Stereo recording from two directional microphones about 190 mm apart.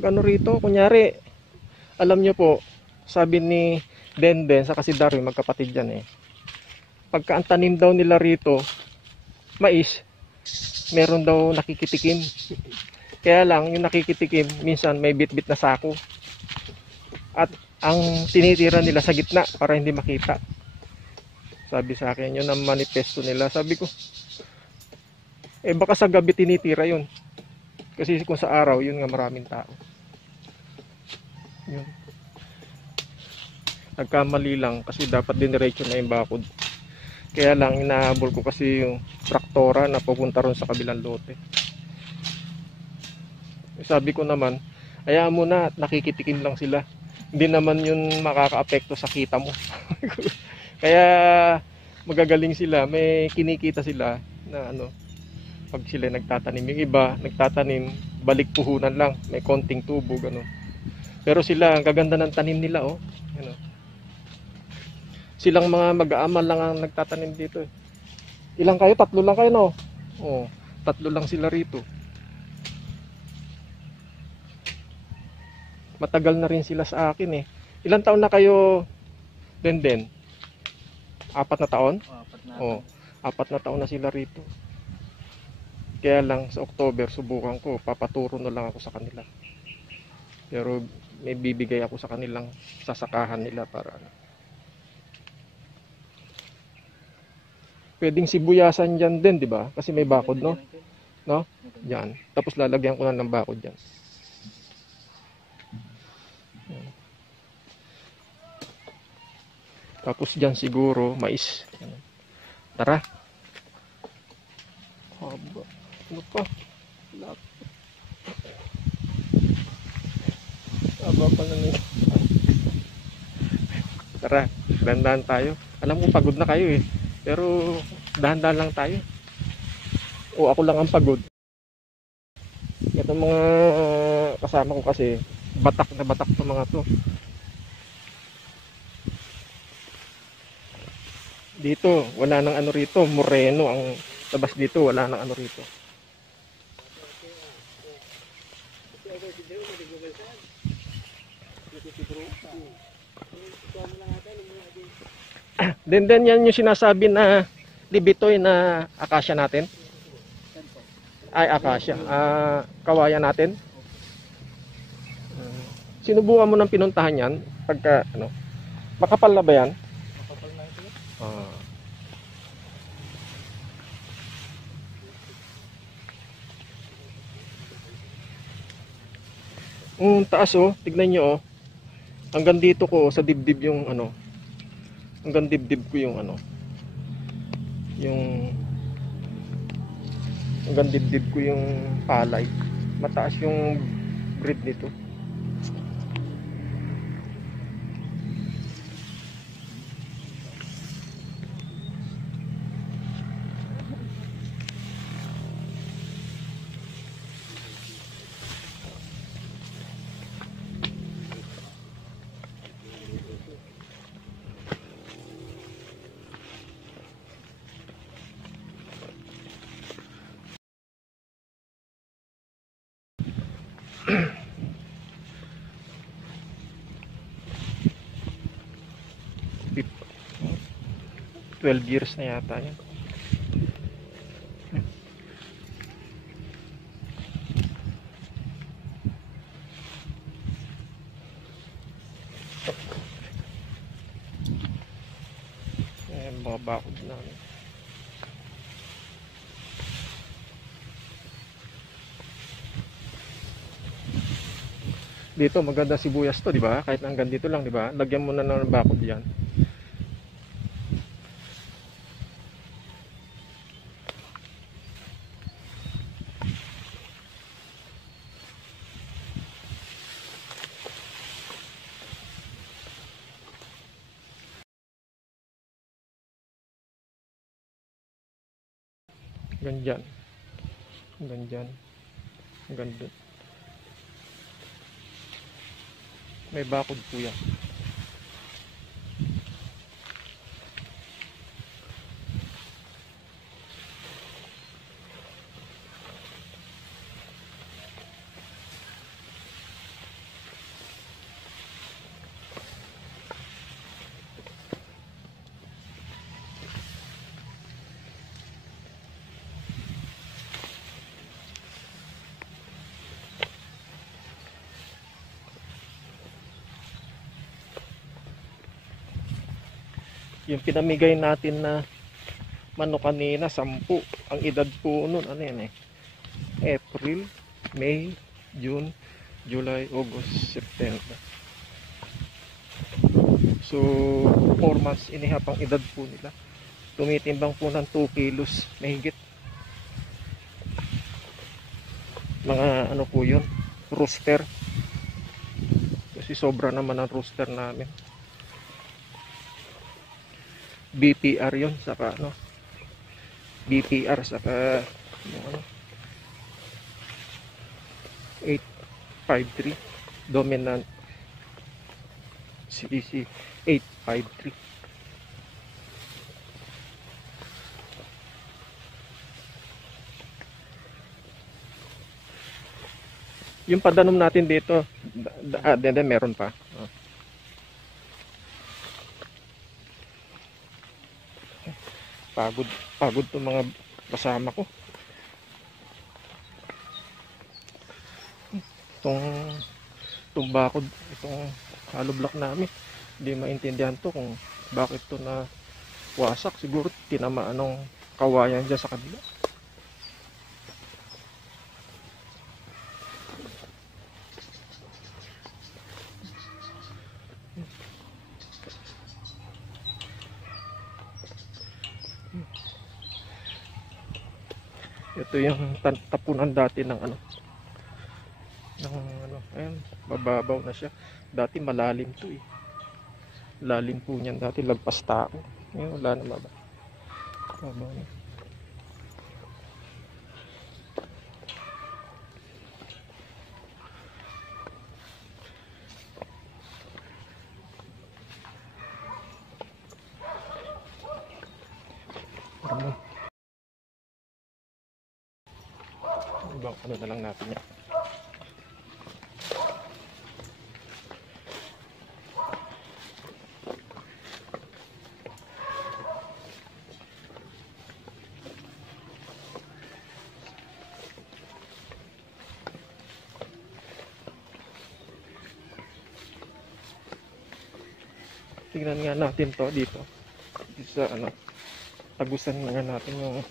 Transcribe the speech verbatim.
ano rito, kunyari, alam nyo po, sabi ni Denden sa kasi Darwin, magkapatid yan eh. Pagka ang tanim daw nila rito, mais, meron daw nakikitikim. Kaya lang, yung nakikitikim, minsan may bit-bit na sako. At ang tinitira nila sa gitna para hindi makita. Sabi sa akin, yun ang manifesto nila. Sabi ko, eh baka sa gabi tinitira yun. Kasi kung sa araw, yun nga maraming tao. Yun. Nagkamali lang kasi dapat diniretso na yung bakod. Kaya lang inaabol ko kasi yung traktora na pupunta ron sa kabilang lote. Sabi ko naman, hayaan mo na, nakikitikim lang sila. Hindi naman yun makaka-apekto sa kita mo. Kaya magagaling sila, may kinikita sila na ano, pag sila nagtatanim. Yung iba, nagtatanim, balik puhunan lang, may konting tubo, gano'n. Pero sila, ang gaganda ng tanim nila, oh. Ano. Silang mga mag-aamal lang ang nagtatanim dito. Eh. Ilang kayo? Tatlo lang kayo, no? Oh, tatlo lang sila rito. Matagal na rin sila sa akin eh. Ilang taon na kayo, Denden? Apat na taon? Oh, apat na. Oh, apat na taon na sila rito. Kaya lang sa October subukan ko, papaturo na lang ako sa kanila. Pero may bibigay ako sa kanilang sasakahan nila para ano. Pwedeng sibuyasan diyan din, di ba? Kasi may bakod, no? No? Diyan. Tapos lalagyan ko na ng bakod diyan. Tapos diyan siguro mais. Tara. Haba. Ano pa? Haba pa na nito. Tara, dahan-dahan tayo. Alam ko pagod na kayo eh. Pero dahan-dahan lang tayo. O ako lang ang pagod. Itong mga uh, kasama ko kasi batak na batak itong mga to. Dito, wala nang ano rito, moreno ang labas dito, wala nang ano rito. Then then yan yung sinasabi na libitoy na akasya natin. Ay akasya, ah, kawayan natin. Sinubukan mo ng pinuntahan yan pagka ano, makapal na ba yan? Ah. Ang taas oh, tignan nyo oh. Hanggang dito ko sa dibdib yung ano. Hanggang dibdib ko yung ano. Yung hanggang dibdib ko yung palay. Mataas yung breed nito. twelve years na yata yan. Ayan, mga bakod namin. Dito maganda sibuyas to, di ba? Kahit hanggang dito lang, di ba? Lagyan mo na ng bakod diyan. Ganyan. Ganyan. Ganyan. May bakod po yan. Yung pinamigay natin na manok kanina, sampu. Ang edad po nun, ano yan eh? April, May, June, July, August, September. So, four months inihap ang edad po nila. Tumitimbang po ng two kilos, mahigit. Mga ano po yun? Rooster. Kasi sobra naman ang rooster namin. B P R yun, saka ano, B P R, saka ano, eight five three dominant C C eight five three. Yung padanom natin dito, ah, dede meron pa. Oh. Pagod, pagod to mga kasama ko. Itong, itong bakod, itong hollow block namin. Hindi maintindihan to kung bakit to na wasak. Siguro tinamaan ng kawayan dyan sa kabila. Ito yung tapunan dati ng ano, ng ano, ayan, mababaw na siya. Dati malalim to eh. Lalim po niyan dati, lagpas tao. Ngayon wala na maba. Mababaw na. Ibang ano na lang natin yan. Tingnan nga natin to dito. Dito sa ano, tagusan nga natin yung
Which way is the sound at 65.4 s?
Centre (ahead or behind).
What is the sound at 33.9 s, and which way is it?
Speech, 5° left (ahead or behind).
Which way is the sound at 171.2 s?
Centre (ahead or behind).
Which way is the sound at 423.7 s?
Centre (ahead or behind).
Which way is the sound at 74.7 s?
55° left (ahead or behind).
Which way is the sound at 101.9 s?
5° left (ahead or behind).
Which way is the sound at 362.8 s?
5° left (ahead or behind).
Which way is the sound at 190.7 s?
25° left (ahead or behind).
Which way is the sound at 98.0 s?
10° right (ahead or behind).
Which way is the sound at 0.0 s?
5° left (ahead or behind).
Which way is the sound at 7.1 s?
10° left (ahead or behind).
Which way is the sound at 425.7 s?
30° left (ahead or behind).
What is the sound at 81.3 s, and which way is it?
Speech, centre (ahead or behind).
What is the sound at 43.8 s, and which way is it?
Speech, 5° left (ahead or behind).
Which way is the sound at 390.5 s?
Centre (ahead or behind).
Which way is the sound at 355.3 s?
5° left (ahead or behind).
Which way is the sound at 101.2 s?
15° right (ahead or behind).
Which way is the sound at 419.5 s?
Centre (ahead or behind).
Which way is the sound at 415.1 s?
Centre (ahead or behind).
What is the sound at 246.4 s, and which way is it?
Speech, centre (ahead or behind).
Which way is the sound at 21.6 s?
10° left (ahead or behind).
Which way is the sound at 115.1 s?
15° left (ahead or behind).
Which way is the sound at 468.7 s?
5° right (ahead or behind).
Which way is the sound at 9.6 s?
10° left (ahead or behind).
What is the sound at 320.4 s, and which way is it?
Speech, 5° left (ahead or behind).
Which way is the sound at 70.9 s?
Centre (ahead or behind).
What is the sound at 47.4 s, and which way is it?
Speech, centre (ahead or behind).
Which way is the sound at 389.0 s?
5° left (ahead or behind).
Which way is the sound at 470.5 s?
Centre (ahead or behind).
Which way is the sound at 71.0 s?
Centre (ahead or behind).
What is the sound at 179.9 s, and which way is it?
A man's voice, 5° left (ahead or behind).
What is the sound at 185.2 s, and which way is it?
A man's voice, 5° left (ahead or behind).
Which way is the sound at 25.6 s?
5° left (ahead or behind).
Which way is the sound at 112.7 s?
5° left (ahead or behind).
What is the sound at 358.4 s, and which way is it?
A man's voice, 5° left (ahead or behind).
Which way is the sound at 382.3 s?
Centre (ahead or behind).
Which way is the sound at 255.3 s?
15° left (ahead or behind).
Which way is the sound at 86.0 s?
Centre (ahead or behind).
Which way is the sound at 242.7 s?
5° left (ahead or behind).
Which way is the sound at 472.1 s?
10° right (ahead or behind).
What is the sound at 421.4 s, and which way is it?
Speech, centre (ahead or behind).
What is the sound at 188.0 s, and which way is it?
Speech, 50° left (ahead or behind).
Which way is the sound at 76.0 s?
5° right (ahead or behind).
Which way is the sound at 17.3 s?
5° left (ahead or behind).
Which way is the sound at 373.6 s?
5° left (ahead or behind).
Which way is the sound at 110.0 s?
10° right (ahead or behind).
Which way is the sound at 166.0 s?
10° right (ahead or behind).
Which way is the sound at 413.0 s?
40° left (ahead or behind).